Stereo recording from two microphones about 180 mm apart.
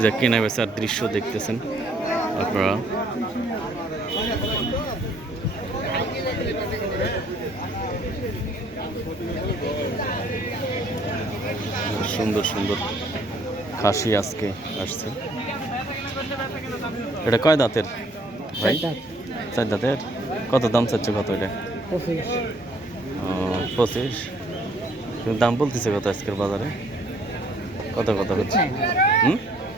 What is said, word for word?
যে কেনা বেচার দৃশ্য দেখতেছেন আপনারা। সুন্দর সুন্দর খাসি আজকে আসছে। এটা কয় দাঁতের ভাই? চার দাঁতের। কত দাম চাচ্ছে? কত এটা? পঁচিশ। দাম বলতেছে কত আজকের বাজারে? কত কত হচ্ছে? হুম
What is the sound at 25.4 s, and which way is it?
Speech, centre (ahead or behind).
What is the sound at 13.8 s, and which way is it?
Speech, 15° left (ahead or behind).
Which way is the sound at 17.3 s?
20° left (ahead or behind).